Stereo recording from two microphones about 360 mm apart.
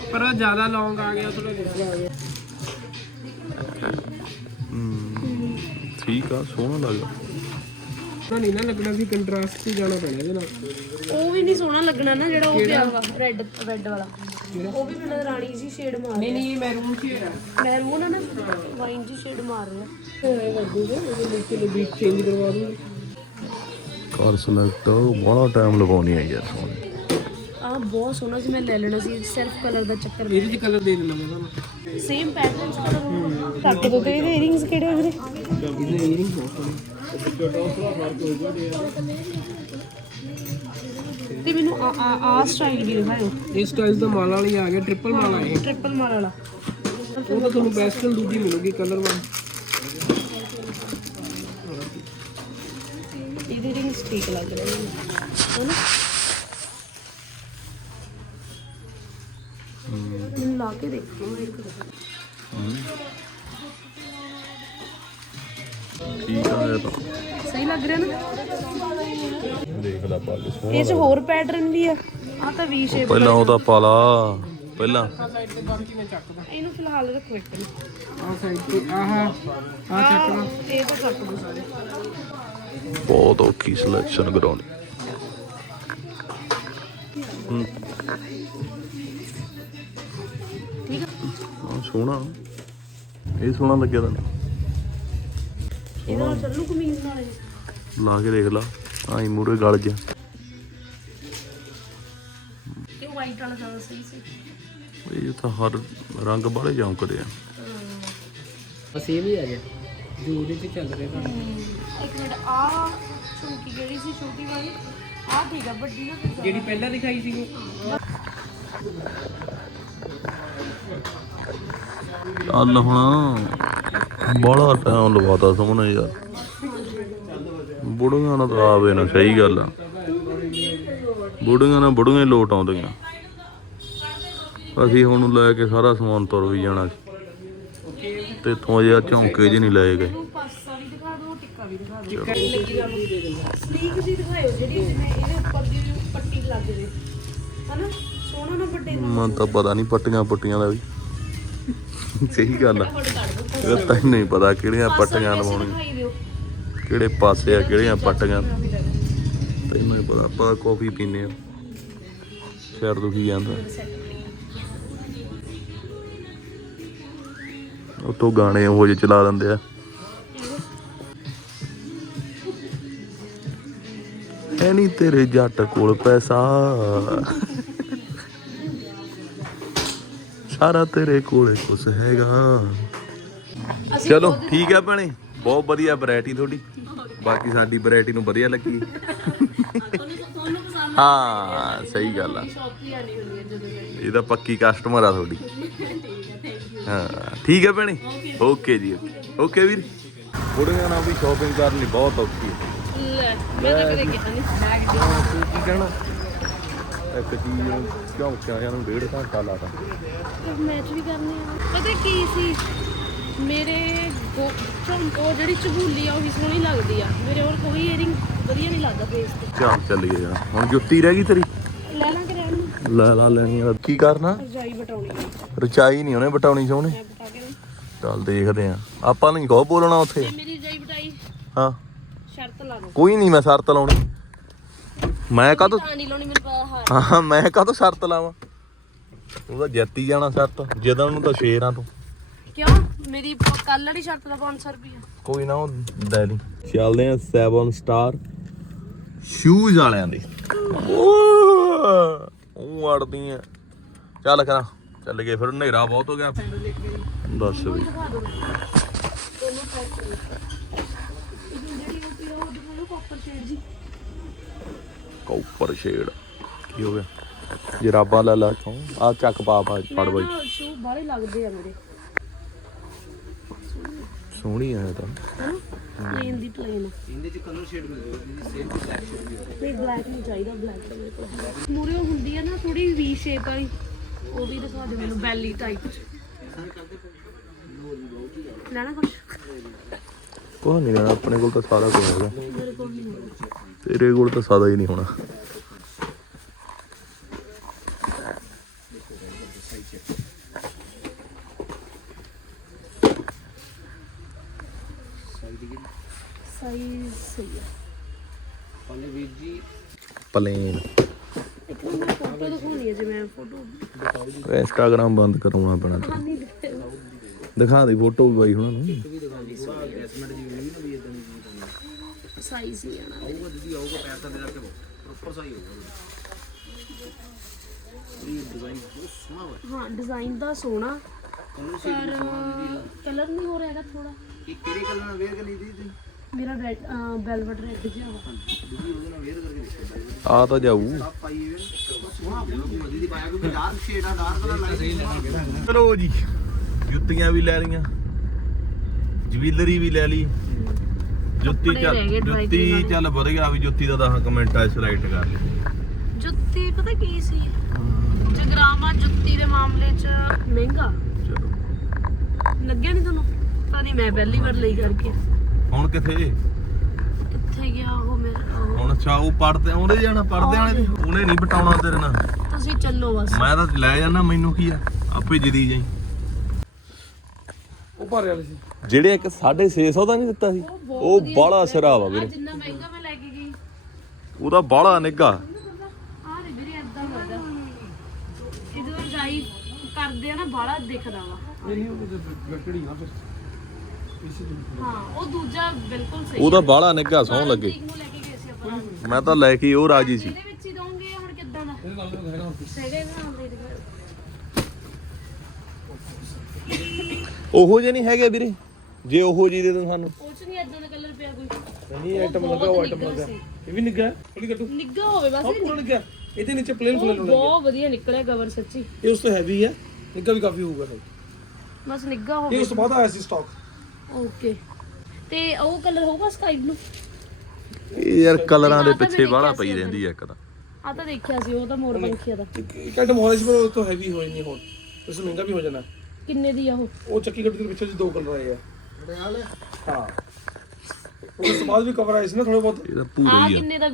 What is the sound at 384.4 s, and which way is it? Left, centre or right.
Speech, centre.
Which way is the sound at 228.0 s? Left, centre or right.
Centre.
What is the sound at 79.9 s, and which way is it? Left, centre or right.
Speech, right.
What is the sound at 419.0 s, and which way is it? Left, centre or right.
Speech, right.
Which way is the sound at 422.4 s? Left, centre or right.
Right.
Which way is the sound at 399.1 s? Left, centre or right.
Centre.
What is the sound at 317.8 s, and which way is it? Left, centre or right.
Speech, left.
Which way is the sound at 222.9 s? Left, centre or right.
Left.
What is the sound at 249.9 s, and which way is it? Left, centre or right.
Speech, centre.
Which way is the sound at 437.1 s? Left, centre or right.
Right.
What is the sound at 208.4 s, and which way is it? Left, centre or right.
Speech, centre.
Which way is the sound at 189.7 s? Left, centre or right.
Centre.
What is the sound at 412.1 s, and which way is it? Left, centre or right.
Speech, right.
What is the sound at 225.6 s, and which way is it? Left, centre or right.
Speech, centre.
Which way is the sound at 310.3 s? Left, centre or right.
Centre.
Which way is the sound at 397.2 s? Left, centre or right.
Centre.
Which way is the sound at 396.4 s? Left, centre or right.
Centre.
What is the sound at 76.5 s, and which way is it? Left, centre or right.
Speech, right.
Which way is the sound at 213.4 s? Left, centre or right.
Centre.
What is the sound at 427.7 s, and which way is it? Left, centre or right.
Speech, centre.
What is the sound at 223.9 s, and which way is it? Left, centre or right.
Speech, centre.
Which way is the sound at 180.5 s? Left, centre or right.
Centre.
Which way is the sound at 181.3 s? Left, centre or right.
Left.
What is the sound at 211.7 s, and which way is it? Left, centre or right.
Speech, centre.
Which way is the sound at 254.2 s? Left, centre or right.
Centre.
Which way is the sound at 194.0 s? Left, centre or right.
Centre.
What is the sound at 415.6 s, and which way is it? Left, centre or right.
Speech, right.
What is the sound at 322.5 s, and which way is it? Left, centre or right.
Speech, centre.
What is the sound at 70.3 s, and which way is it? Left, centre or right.
Speech, centre.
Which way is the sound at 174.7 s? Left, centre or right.
Centre.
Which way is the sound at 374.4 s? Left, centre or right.
Centre.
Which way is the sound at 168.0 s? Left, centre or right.
Centre.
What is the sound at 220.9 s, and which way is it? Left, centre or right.
Speech, centre.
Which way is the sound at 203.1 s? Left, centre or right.
Centre.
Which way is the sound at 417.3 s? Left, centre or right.
Left.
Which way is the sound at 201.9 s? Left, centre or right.
Centre.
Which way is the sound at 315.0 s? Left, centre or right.
Left.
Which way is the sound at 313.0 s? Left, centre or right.
Centre.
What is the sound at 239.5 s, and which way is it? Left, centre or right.
Speech, centre.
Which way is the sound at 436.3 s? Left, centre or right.
Left.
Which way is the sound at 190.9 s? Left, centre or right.
Centre.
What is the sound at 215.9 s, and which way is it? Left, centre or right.
Speech, centre.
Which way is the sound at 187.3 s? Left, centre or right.
Centre.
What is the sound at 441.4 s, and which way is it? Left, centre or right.
A man's voice, centre.